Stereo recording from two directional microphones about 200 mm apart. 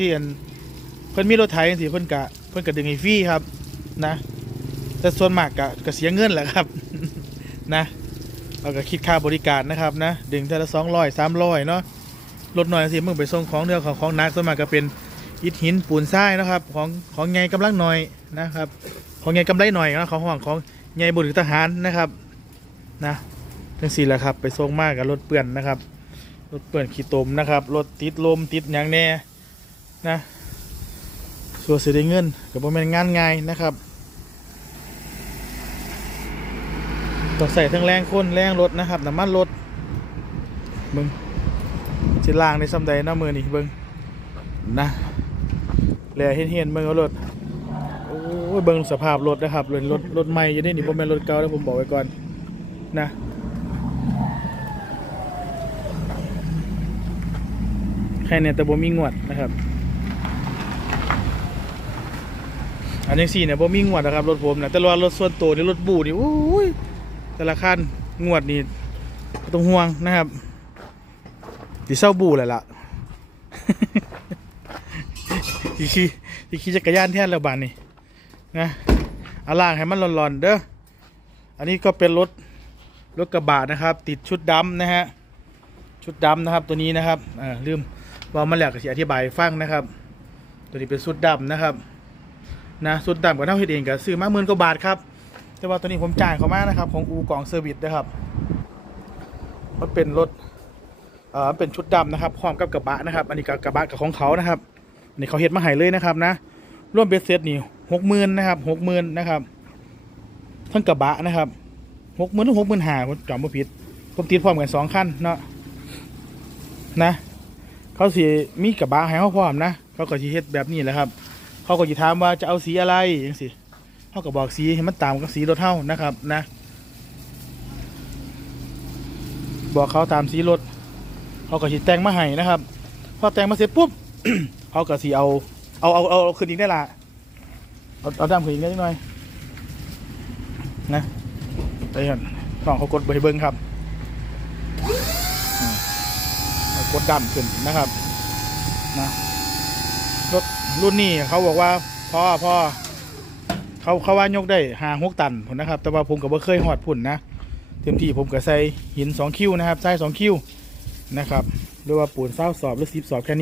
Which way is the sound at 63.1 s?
Centre (ahead or behind).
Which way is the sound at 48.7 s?
5° left (ahead or behind).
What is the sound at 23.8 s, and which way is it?
Speech, 20° left (ahead or behind).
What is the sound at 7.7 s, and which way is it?
Speech, 5° right (ahead or behind).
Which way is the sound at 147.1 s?
5° left (ahead or behind).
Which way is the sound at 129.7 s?
5° left (ahead or behind).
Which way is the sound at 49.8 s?
25° left (ahead or behind).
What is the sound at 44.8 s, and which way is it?
Speech, 15° left (ahead or behind).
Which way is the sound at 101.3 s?
Centre (ahead or behind).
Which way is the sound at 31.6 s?
20° left (ahead or behind).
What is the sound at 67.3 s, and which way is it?
Speech, centre (ahead or behind).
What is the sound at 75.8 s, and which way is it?
Speech, 10° left (ahead or behind).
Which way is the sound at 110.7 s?
Centre (ahead or behind).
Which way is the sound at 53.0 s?
10° left (ahead or behind).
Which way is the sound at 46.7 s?
5° left (ahead or behind).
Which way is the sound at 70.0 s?
15° left (ahead or behind).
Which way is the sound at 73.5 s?
15° left (ahead or behind).